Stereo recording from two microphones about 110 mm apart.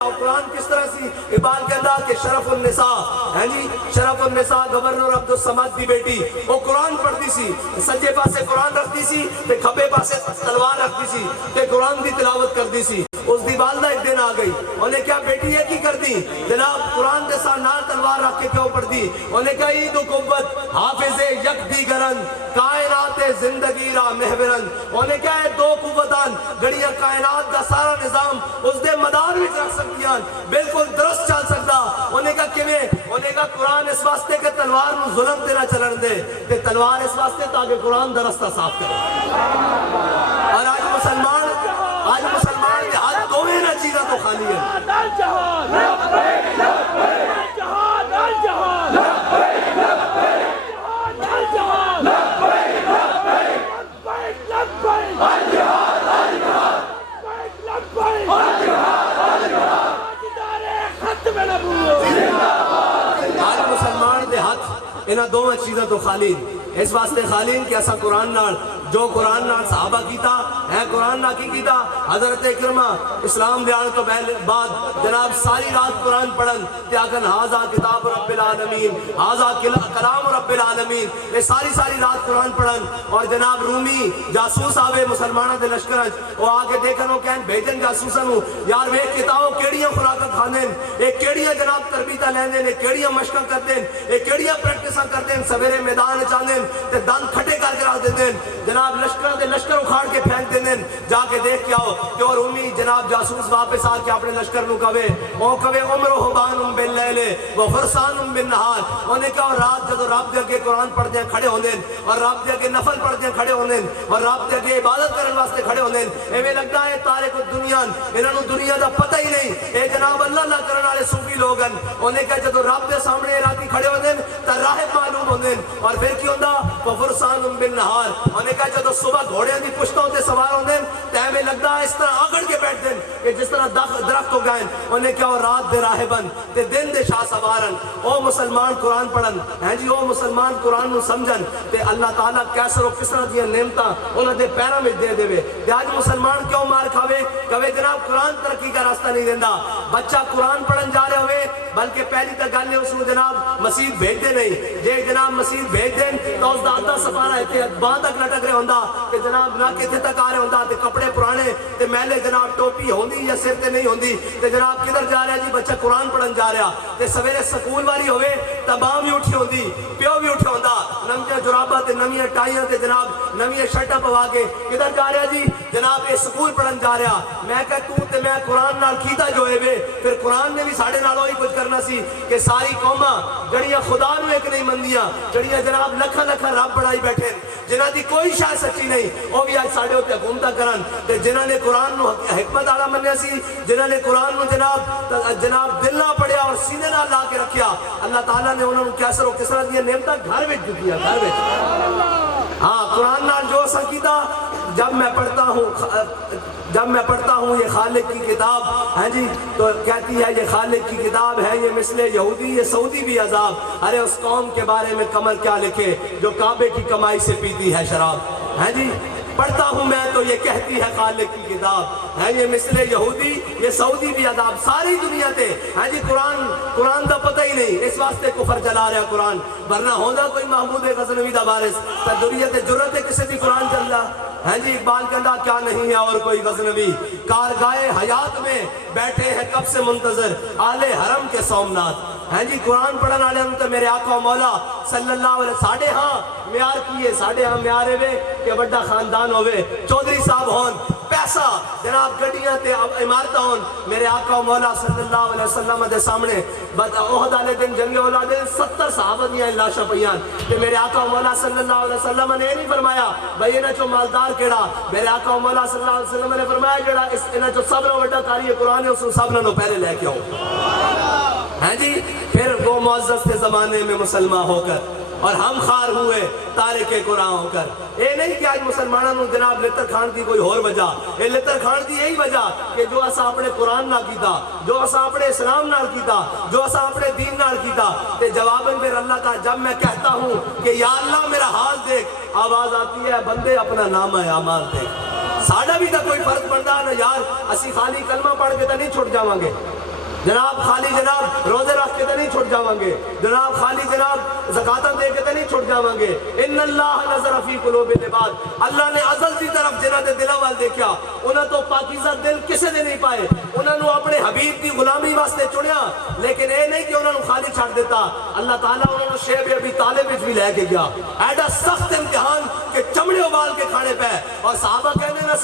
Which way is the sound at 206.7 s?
40° left (ahead or behind).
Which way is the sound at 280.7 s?
40° left (ahead or behind).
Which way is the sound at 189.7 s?
40° left (ahead or behind).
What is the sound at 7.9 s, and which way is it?
A man's voice, 40° left (ahead or behind).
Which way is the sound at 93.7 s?
40° left (ahead or behind).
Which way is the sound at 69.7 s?
35° left (ahead or behind).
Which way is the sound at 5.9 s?
35° left (ahead or behind).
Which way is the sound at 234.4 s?
40° left (ahead or behind).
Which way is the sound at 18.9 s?
40° left (ahead or behind).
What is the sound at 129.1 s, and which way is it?
A man's voice, 40° left (ahead or behind).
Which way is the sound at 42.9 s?
40° left (ahead or behind).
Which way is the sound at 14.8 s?
40° left (ahead or behind).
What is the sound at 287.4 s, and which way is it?
A man's voice, 40° left (ahead or behind).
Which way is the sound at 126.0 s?
40° left (ahead or behind).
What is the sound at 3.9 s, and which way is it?
Music, 40° left (ahead or behind).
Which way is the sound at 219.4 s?
40° left (ahead or behind).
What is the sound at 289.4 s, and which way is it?
A man's voice, 40° left (ahead or behind).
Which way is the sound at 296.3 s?
40° left (ahead or behind).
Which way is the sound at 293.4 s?
40° left (ahead or behind).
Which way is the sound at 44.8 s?
15° right (ahead or behind).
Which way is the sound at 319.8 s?
40° left (ahead or behind).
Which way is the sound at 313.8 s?
40° left (ahead or behind).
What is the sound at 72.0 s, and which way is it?
A man's voice, 40° left (ahead or behind).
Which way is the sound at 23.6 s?
40° left (ahead or behind).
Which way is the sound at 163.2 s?
40° left (ahead or behind).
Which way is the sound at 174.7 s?
40° left (ahead or behind).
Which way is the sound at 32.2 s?
40° left (ahead or behind).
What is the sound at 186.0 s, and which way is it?
Speech, 40° left (ahead or behind).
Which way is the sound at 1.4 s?
40° left (ahead or behind).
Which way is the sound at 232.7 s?
40° left (ahead or behind).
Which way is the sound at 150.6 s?
40° left (ahead or behind).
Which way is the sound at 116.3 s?
40° left (ahead or behind).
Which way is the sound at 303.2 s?
40° left (ahead or behind).